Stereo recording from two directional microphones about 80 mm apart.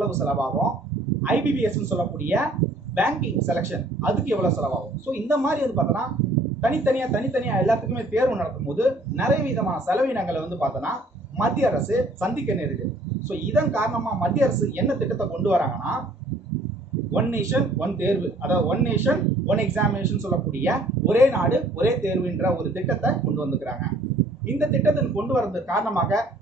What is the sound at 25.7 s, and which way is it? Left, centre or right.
A man's voice, right.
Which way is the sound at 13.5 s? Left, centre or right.
Right.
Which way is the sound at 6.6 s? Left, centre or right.
Right.